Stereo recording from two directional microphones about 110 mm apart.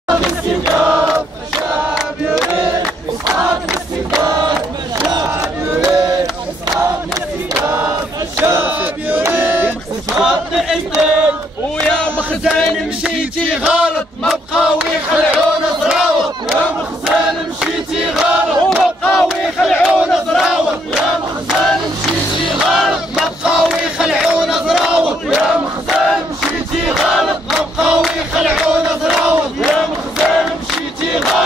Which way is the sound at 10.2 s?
5° right (ahead or behind).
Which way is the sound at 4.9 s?
40° right (ahead or behind).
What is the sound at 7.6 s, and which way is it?
Choir, 20° right (ahead or behind).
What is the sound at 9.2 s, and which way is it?
Music, 20° right (ahead or behind).